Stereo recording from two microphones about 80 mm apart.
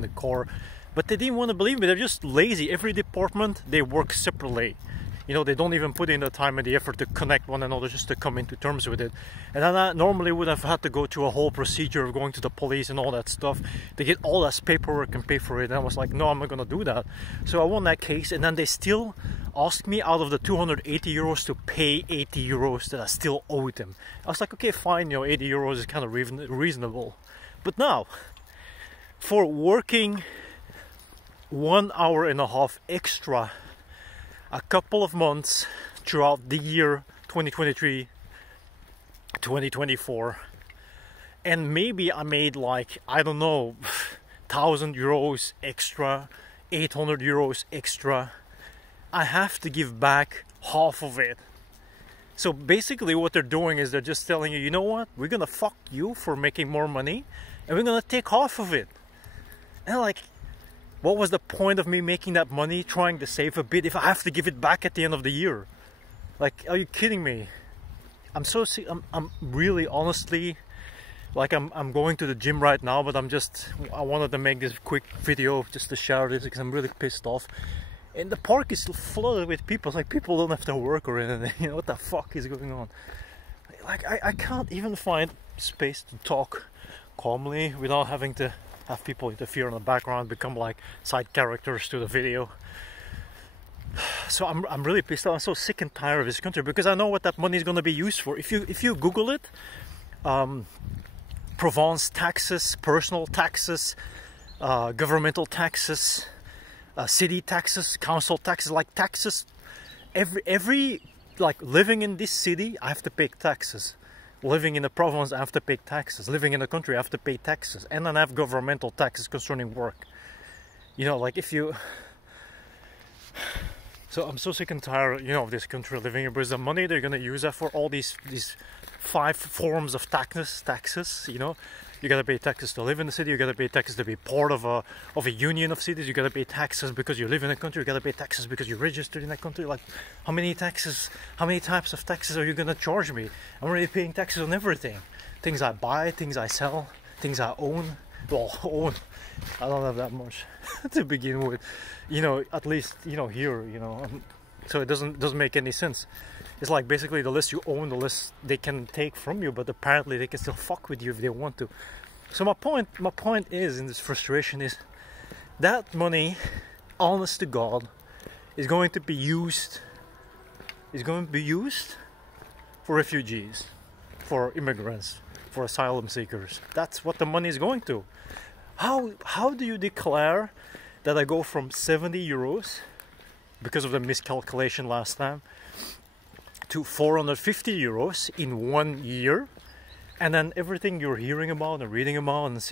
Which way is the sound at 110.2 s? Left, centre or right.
Right.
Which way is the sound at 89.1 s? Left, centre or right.
Centre.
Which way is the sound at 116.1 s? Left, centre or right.
Right.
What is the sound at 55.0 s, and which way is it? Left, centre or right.
Speech, right.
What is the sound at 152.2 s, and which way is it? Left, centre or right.
Speech, right.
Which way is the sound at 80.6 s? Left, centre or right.
Right.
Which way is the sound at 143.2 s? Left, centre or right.
Right.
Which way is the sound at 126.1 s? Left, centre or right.
Centre.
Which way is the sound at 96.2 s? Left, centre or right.
Right.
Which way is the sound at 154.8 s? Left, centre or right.
Right.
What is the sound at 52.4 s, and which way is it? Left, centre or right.
Speech, right.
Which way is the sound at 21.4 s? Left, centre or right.
Right.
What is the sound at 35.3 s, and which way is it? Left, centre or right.
Speech, right.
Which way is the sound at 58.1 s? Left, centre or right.
Right.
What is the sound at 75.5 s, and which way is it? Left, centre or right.
Speech, right.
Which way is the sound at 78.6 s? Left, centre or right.
Right.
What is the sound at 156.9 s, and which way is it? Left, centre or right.
Speech, right.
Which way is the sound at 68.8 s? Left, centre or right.
Right.